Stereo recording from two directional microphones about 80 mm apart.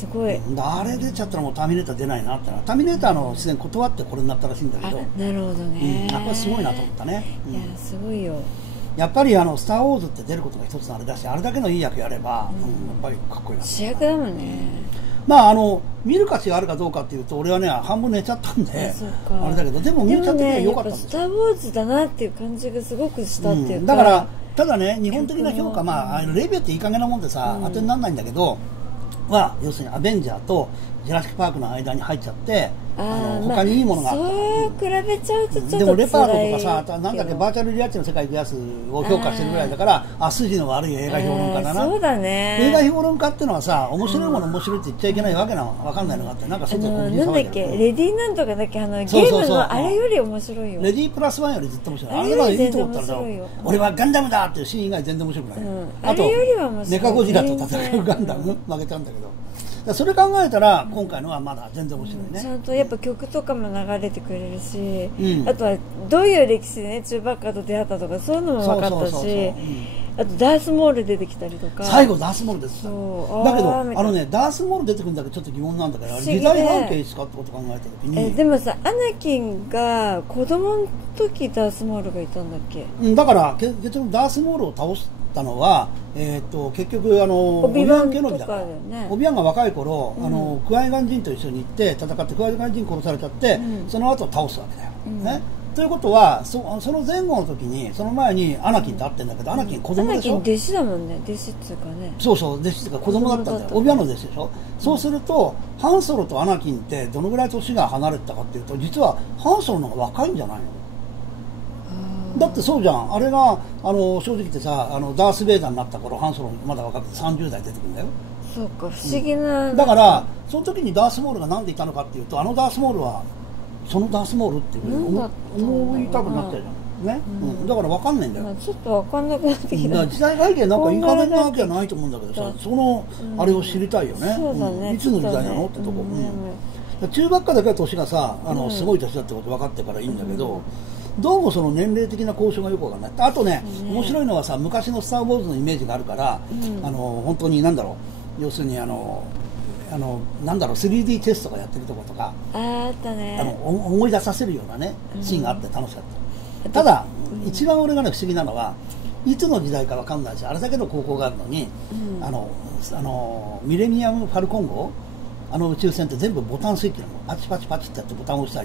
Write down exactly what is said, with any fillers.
すごい。あれ出ちゃったらもうターミネーター出ないなって。ターミネーターの自然断ってこれになったらしいんだけど。なるほどね、うん、やっぱりすごいなと思ったね、うん、いやすごいよ。やっぱりあのスター・ウォーズって出ることが一つのあれだし、あれだけのいい役やれば、うんうん、やっぱりかっこいいな。主役だもんね。まああの見る価値があるかどうかっていうと、俺はね半分寝ちゃったんで あ, あれだけど、でも見ちゃってね良かったんですよ。スター・ウォーズだなっていう感じがすごくしたっていうか、うん、だからただね日本的な評価、まあレビューっていい加減なもんでさ、うん、当てにならないんだけどは、要するにアベンジャーとジュラシック・パークの間に入っちゃって、あの他にいいものがあった、まあ、そう比べちゃうとちょっと辛い、でもレパートとかさ、なんだっけバーチャルリアリティの世界行くやつを評価してるぐらいだから、あ筋の悪い映画評論家だな。そうだね。映画評論家っていうのはさ、面白いもの面白いって言っちゃいけないわけな分かんないのがあって、なんか外でこうなんだっけレディーなんとかだっけ、あのゲームのあれより面白いよ。レディープラスワンよりずっと面白い。あれがいいと思ったら、俺はガンダムだっていうシーン以外全然面白くない。あとメカゴジラと戦うガンダム負けたんだけど。それ考えたら今回のはまだ全然面白いね、うん、ちゃんとやっぱ曲とかも流れてくれるし、うん、あとはどういう歴史でねチューバッカと出会ったとかそういうのも分かったし、あとダースモール出てきたりとか、最後ダースモール出てきた。だけどあのねダースモール出てくるんだけどちょっと疑問なんだけど、時代関係ですかってことを考えた時に、えでもさアナキンが子供の時ダースモールがいたんだっけ、うん、だから結局ダースモールを倒したのは、えー、と結局あのオビワン・ケノビだから、ね、オビワンが若い頃、うん、あのクワイガン人と一緒に行って戦ってクワイガン人殺されちゃって、うん、その後倒すわけだよ、うんね、ということは そ, その前後の時にその前にアナキンって会ってんだけど、うん、アナキン子供でしょ。アナキン弟子だもんね。弟子っていうかね、そうそう弟子っていうか子供だったんだよ。オビワンの弟子でしょ、うん、そうするとハンソロとアナキンってどのぐらい年が離れてたかっていうと、実はハンソロの方が若いんじゃないの。だってそうじゃん。あれがあの正直言ってさ、あのダース・ベイダーになった頃ハンソロまだ若くてさんじゅう代出てくるんだよ。そうか不思議な、うん、だからその時にダース・モールが何でいたのかっていうと、あのダース・モールはそのダース・モールっていうふうに思いたくなっちゃうじゃんね、うんうん、だから分かんないんだよ、まあ、ちょっと分かんなくなってきた。時代背景なんかいい加減なわけはないと思うんだけどさ、そのあれを知りたいよね、うんそうだねうん、いつの時代なのってとこ、うん、中ばっかだけは年がさあの、うん、すごい年だってこと分かってからいいんだけど、うんどうもその年齢的な交渉がよくわかんない。あとね、ね面白いのはさ、昔のスター・ウォーズのイメージがあるから、うん、あの本当に何だろう、要するにあのあのなんだろう スリーディー テストがやってるところとか、ああったね、あの思い出させるようなねシーンがあって楽しかった。うん、ただ、うん、一番俺がね不思議なのはいつの時代かわかんないし、あれだけの高校があるのに、うん、あのあのミレニアム・ファルコン号あの宇宙船って全部ボタンスイッチなの。パチパチパチってやってボタンを押した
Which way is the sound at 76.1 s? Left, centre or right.
Left.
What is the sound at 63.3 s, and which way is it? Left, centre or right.
A woman's voice, left.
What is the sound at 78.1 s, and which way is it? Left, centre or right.
A woman's voice, left.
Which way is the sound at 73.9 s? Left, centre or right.
Right.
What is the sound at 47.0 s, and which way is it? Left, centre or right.
A woman's voice, left.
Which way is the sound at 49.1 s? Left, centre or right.
Centre.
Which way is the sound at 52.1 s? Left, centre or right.
Left.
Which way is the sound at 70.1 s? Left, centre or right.
Left.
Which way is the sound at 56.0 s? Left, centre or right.
Left.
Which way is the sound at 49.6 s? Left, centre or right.
Centre.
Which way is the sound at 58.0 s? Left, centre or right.
Right.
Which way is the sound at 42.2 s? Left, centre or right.
Left.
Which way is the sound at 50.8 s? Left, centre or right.
Right.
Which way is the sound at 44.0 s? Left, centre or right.
Left.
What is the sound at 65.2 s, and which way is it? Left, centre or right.
A woman's voice, left.